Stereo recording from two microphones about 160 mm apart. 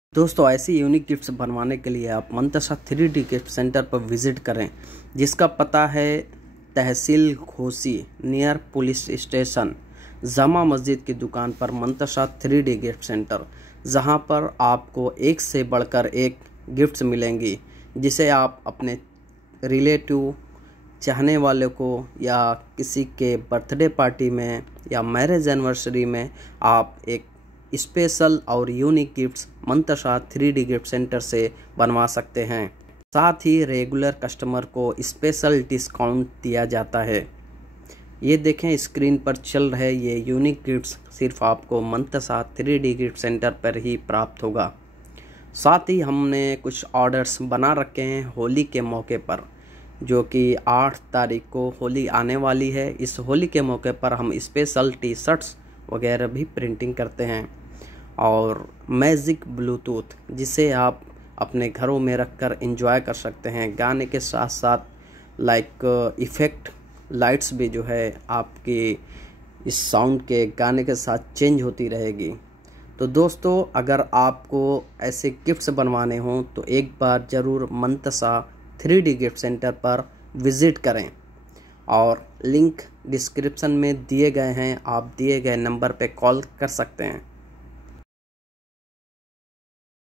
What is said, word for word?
दोस्तों ऐसी unique gifts बनवाने के लिए आप Mantasha three D gift centre पर विजिट करें, जिसका पता है तहसील Ghosi near police station Jama Masjid की दुकान पर Mantasha three D gift centre, जहां पर आपको एक से बढ़कर एक गिफ्ट्स मिलेंगी, जिसे आप अपने रिलेटिव, चाहने वाले को या किसी के बर्थडे पार्टी में या मैरिज एनिवर्सरी में आप एक स्पेशल और unique gifts Mantasha three D gift centre से बनवा सकते हैं। साथ ही रेगुलर कस्टमर को स्पेशल डिस्काउंट दिया जाता है। ये देखें स्क्रीन पर चल रहे ये यूनिक गिफ्ट्स सिर्फ आपको Mantasha three D gift centre पर ही प्राप्त होगा। साथ ही हमने कुछ ऑर्डर्स बना रखे हैं होली के मौके पर, जो कि आठ तारीख को होली आने वाली है। इस होली के मौके पर हम स्पेशल टी शर्ट्स वगैरह भी प्रिंटिंग करते हैं, और मैजिक ब्लूटूथ जिसे आप अपने घरों में रखकर एंजॉय कर सकते हैं। गाने के साथ साथ लाइक इफ़ेक्ट लाइट्स भी जो है आपकी इस साउंड के गाने के साथ चेंज होती रहेगी। तो दोस्तों अगर आपको ऐसे गिफ्ट्स बनवाने हों तो एक बार ज़रूर Mantasha three D gift centre पर विज़िट करें, और लिंक डिस्क्रिप्शन में दिए गए हैं, आप दिए गए नंबर पे कॉल कर सकते हैं।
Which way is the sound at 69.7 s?
30° right (ahead or behind).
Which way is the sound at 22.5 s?
20° right (ahead or behind).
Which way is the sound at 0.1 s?
20° right (ahead or behind).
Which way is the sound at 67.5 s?
15° right (ahead or behind).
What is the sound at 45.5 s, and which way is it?
Speech, 15° right (ahead or behind).